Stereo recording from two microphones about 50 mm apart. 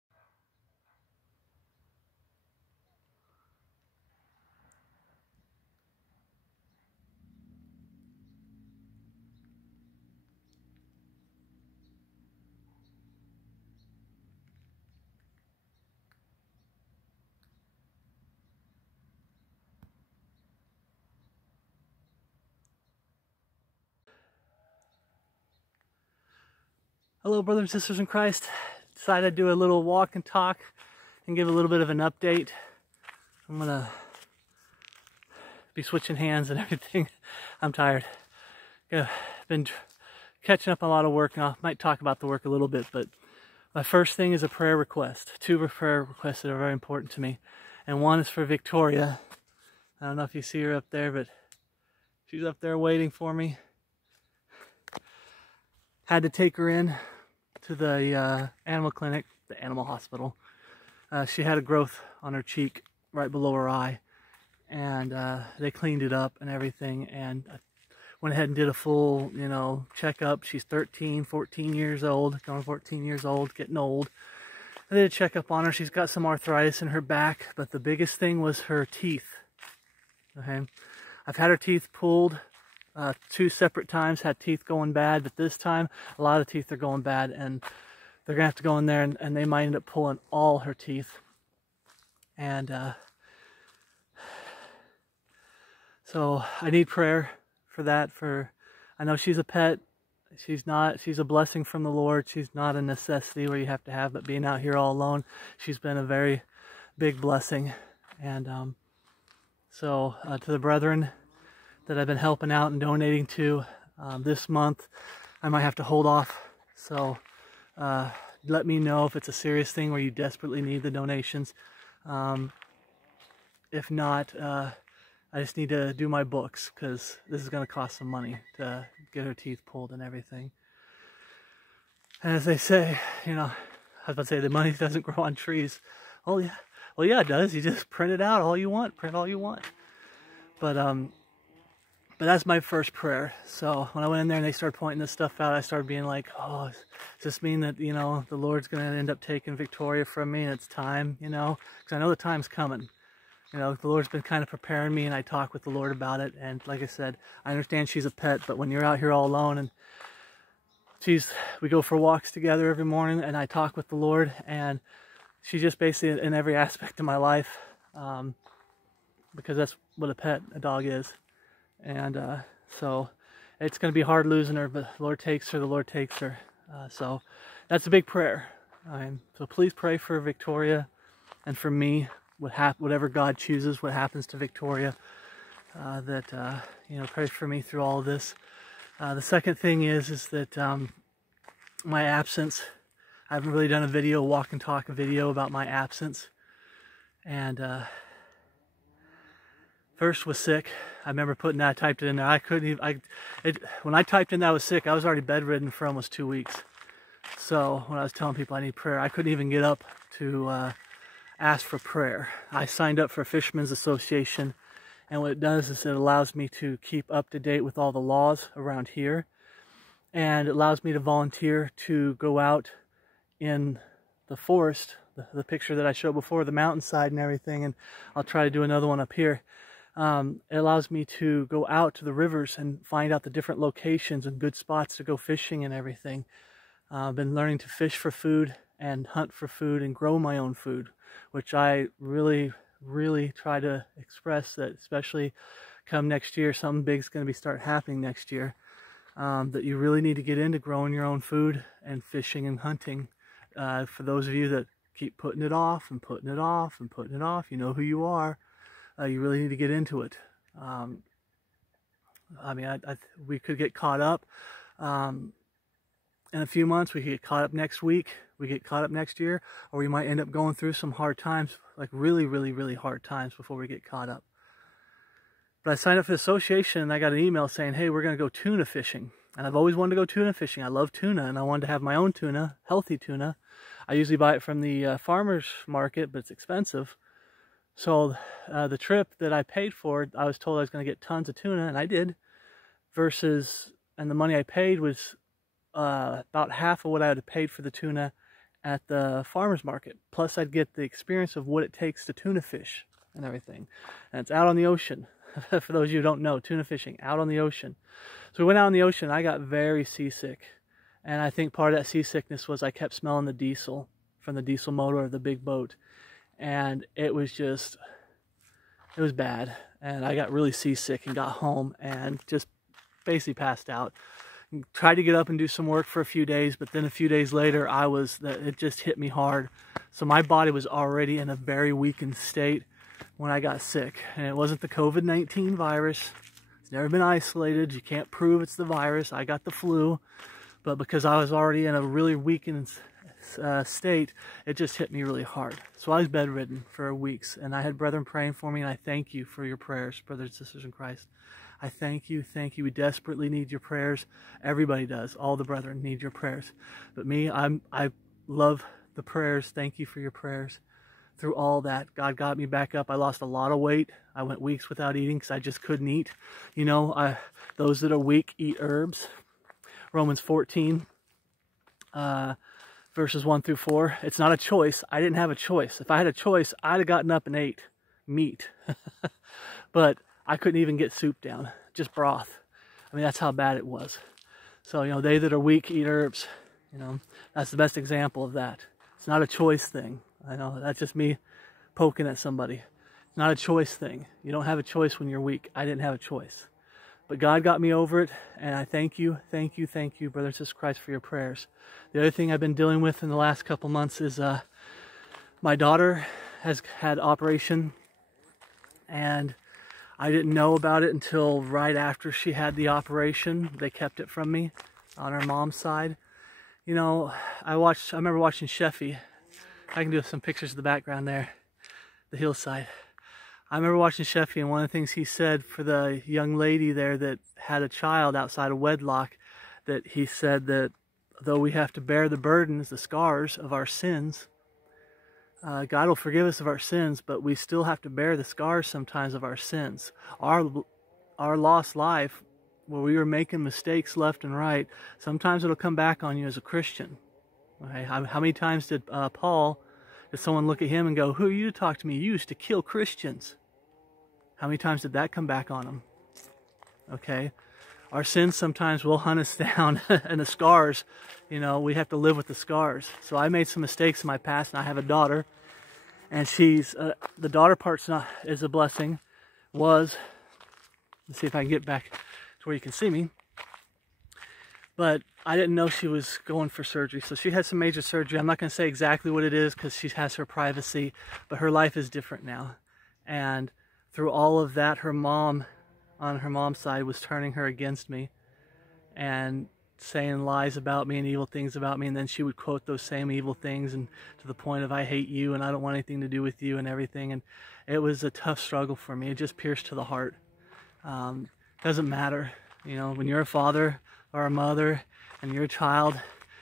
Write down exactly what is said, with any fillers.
Hello, brothers and sisters in Christ. Decided to do a little walk and talk and give a little bit of an update. I'm gonna be switching hands and everything. I'm tired. I've been catching up a lot of work. I might talk about the work a little bit, but my first thing is a prayer request. Two prayer requests that are very important to me. And one is for Victoria. I don't know if you see her up there, but she's up there waiting for me. Had to take her in to the uh, animal clinic, the animal hospital. Uh, she had a growth on her cheek right below her eye, and uh, they cleaned it up and everything, and I went ahead and did a full, you know, checkup. She's thirteen, fourteen years old, going fourteen years old, getting old. I did a checkup on her. She's got some arthritis in her back, but the biggest thing was her teeth. Okay, I've had her teeth pulled Uh, two separate times, had teeth going bad, but this time a lot of teeth are going bad, and they're gonna have to go in there and, and they might end up pulling all her teeth. And uh, so I need prayer for that. For I know she's a pet, she's not she's a blessing from the Lord, she's not a necessity where you have to have, but being out here all alone, she's been a very big blessing. And um, so uh, to the brethren that I've been helping out and donating to um, this month, I might have to hold off. So uh, let me know if it's a serious thing where you desperately need the donations. Um, if not, uh, I just need to do my books, because this is going to cost some money to get her teeth pulled and everything. And as they say, you know, I was about to say the money doesn't grow on trees. Oh yeah, well yeah it does. You just print it out all you want, print all you want. But um. But that's my first prayer. So when I went in there and they started pointing this stuff out, I started being like, oh, does this mean that, you know, the Lord's going to end up taking Victoria from me and it's time, you know? Because I know the time's coming. You know, the Lord's been kind of preparing me, and I talk with the Lord about it. And like I said, I understand she's a pet, but when you're out here all alone, and she's, we go for walks together every morning, and I talk with the Lord, and she's just basically in every aspect of my life, um, because that's what a pet, a dog is. And uh, so it's going to be hard losing her, but the Lord takes her, the Lord takes her. Uh, so that's a big prayer. Um, so please pray for Victoria and for me, what hap whatever God chooses, what happens to Victoria, uh, that, uh, you know, pray for me through all of this. Uh, the second thing is, is that um, my absence, I haven't really done a video, walk and talk video about my absence. And uh, first was sick. I remember putting that, I typed it in there. I couldn't even, I, it, when I typed in that I was sick, I was already bedridden for almost two weeks. So when I was telling people I need prayer, I couldn't even get up to uh, ask for prayer. I signed up for Fishermen's Association, and what it does is it allows me to keep up to date with all the laws around here, and it allows me to volunteer to go out in the forest, the, the picture that I showed before, the mountainside and everything, and I'll try to do another one up here. Um, it allows me to go out to the rivers and find out the different locations and good spots to go fishing and everything. Uh, I've been learning to fish for food and hunt for food and grow my own food, which I really, really try to express that, especially come next year, something big's going to be start happening next year, um, that you really need to get into growing your own food and fishing and hunting. Uh, for those of you that keep putting it off and putting it off and putting it off, you know who you are. Uh, you really need to get into it. Um, I mean, I, I, we could get caught up. Um, in a few months, we get caught up next week, we get caught up next year, or we might end up going through some hard times, like really, really, really hard times before we get caught up. But I signed up for the association and I got an email saying, hey, we're going to go tuna fishing. And I've always wanted to go tuna fishing. I love tuna and I wanted to have my own tuna, healthy tuna. I usually buy it from the uh, farmer's market, but it's expensive. So uh, the trip that I paid for, I was told I was going to get tons of tuna, and I did. Versus, and the money I paid was uh, about half of what I would have paid for the tuna at the farmer's market. Plus I'd get the experience of what it takes to tuna fish and everything. And it's out on the ocean. For those of you who don't know, tuna fishing, out on the ocean. So we went out on the ocean, I got very seasick. And I think part of that seasickness was I kept smelling the diesel from the diesel motor of the big boat. And it was just, it was bad. And I got really seasick and got home and just basically passed out. Tried to get up and do some work for a few days, but then a few days later, I was, it just hit me hard. So my body was already in a very weakened state when I got sick. And it wasn't the COVID nineteen virus. It's never been isolated. You can't prove it's the virus. I got the flu, but because I was already in a really weakened uh, state, it just hit me really hard. So I was bedridden for weeks, and I had brethren praying for me, and I thank you for your prayers, brothers and sisters in Christ. I thank you, thank you. We desperately need your prayers. Everybody does. All the brethren need your prayers. But me, I'm, I love the prayers. Thank you for your prayers. Through all that, God got me back up. I lost a lot of weight. I went weeks without eating because I just couldn't eat. You know, I, those that are weak eat herbs. Romans fourteen, uh, verses one through four. It's not a choice. I didn't have a choice. If I had a choice, I'd have gotten up and ate meat. But I couldn't even get soup down, just broth. I mean, that's how bad it was. So, you know, they that are weak eat herbs. You know, that's the best example of that. It's not a choice thing. I know, that's just me poking at somebody. It's not a choice thing. You don't have a choice when you're weak. I didn't have a choice. But God got me over it, and I thank you, thank you, thank you, brothers and sisters in Christ, for your prayers. The other thing I've been dealing with in the last couple months is uh, my daughter has had operation, and I didn't know about it until right after she had the operation. They kept it from me on her mom's side. You know, I watched, I remember watching Sheffy. I can do some pictures of the background there, the hillside. I remember watching Sheffy, and one of the things he said for the young lady there that had a child outside of wedlock, that he said that though we have to bear the burdens, the scars of our sins, uh, God will forgive us of our sins, but we still have to bear the scars sometimes of our sins. Our, our lost life, where we were making mistakes left and right, sometimes it'll come back on you as a Christian. Okay, how many times did uh, Paul, did someone look at him and go, who are you to talk to me? You used to kill Christians. How many times did that come back on him? Okay, our sins sometimes will hunt us down, and the scars, you know, we have to live with the scars. So I made some mistakes in my past, and I have a daughter, and she's, uh, the daughter part's not, is a blessing, was, let's see if I can get back to where you can see me. But I didn't know she was going for surgery. So she had some major surgery. I'm not going to say exactly what it is because she has her privacy, but her life is different now. And through all of that, her mom, on her mom's side, was turning her against me and saying lies about me and evil things about me. And then she would quote those same evil things, and to the point of, I hate you and I don't want anything to do with you and everything. And it was a tough struggle for me. It just pierced to the heart. Um, doesn't matter. You know, when you're a father or a mother and you're a child,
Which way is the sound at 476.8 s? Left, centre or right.
Left.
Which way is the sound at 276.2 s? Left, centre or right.
Left.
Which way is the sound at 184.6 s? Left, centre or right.
Left.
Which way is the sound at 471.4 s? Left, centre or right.
Centre.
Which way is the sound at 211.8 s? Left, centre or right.
Left.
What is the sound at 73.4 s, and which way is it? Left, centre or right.
Speech, left.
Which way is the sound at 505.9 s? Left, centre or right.
Left.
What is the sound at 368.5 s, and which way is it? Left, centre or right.
Speech, left.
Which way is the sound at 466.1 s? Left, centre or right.
Left.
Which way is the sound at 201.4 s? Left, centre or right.
Left.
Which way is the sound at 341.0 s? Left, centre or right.
Left.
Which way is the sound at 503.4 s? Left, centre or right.
Left.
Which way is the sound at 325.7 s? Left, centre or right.
Left.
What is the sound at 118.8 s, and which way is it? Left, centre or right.
Speech, left.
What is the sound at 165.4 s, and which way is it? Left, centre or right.
Speech, left.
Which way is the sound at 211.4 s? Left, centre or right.
Left.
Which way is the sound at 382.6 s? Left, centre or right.
Centre.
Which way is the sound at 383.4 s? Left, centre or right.
Left.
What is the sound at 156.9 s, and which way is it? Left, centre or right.
Speech, left.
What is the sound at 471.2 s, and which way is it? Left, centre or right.
Speech, left.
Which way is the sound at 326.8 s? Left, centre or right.
Left.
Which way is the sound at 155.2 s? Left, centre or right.
Left.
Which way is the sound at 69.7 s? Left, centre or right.
Left.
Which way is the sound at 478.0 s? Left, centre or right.
Left.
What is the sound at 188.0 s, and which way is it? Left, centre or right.
Speech, left.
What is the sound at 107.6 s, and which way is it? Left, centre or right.
Speech, left.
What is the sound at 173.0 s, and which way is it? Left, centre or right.
Speech, centre.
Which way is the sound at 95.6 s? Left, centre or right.
Centre.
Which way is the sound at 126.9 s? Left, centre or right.
Left.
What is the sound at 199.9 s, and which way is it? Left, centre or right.
Speech, left.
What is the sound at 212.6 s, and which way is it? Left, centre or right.
Speech, left.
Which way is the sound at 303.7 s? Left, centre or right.
Left.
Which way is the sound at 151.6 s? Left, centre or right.
Left.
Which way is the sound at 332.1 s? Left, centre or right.
Left.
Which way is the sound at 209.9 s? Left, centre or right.
Left.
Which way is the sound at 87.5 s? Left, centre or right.
Left.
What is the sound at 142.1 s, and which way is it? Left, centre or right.
Speech, left.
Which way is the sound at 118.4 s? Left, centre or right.
Left.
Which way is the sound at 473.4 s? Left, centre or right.
Left.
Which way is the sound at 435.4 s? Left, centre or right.
Left.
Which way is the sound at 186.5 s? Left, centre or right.
Left.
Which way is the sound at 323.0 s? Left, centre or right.
Left.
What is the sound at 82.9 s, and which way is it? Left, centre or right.
Speech, left.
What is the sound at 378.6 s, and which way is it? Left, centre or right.
Speech, left.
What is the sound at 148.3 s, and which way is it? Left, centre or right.
Speech, left.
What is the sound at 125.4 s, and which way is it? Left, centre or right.
Speech, left.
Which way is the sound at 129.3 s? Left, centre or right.
Left.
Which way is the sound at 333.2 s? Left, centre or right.
Left.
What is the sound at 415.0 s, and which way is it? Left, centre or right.
Speech, left.